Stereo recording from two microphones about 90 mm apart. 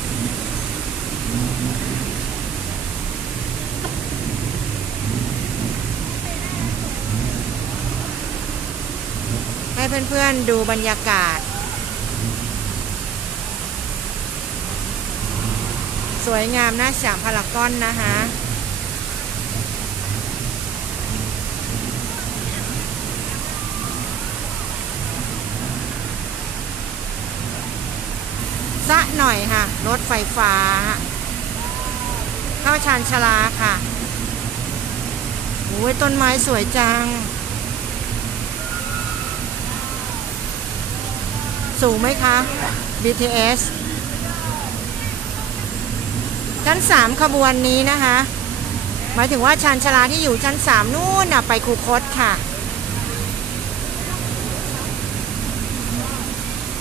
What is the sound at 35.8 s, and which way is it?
Speech, 30° right (ahead or behind).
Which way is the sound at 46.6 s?
30° right (ahead or behind).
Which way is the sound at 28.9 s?
25° right (ahead or behind).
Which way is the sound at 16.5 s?
30° right (ahead or behind).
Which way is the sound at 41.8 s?
45° right (ahead or behind).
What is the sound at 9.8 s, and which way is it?
Speech, 15° right (ahead or behind).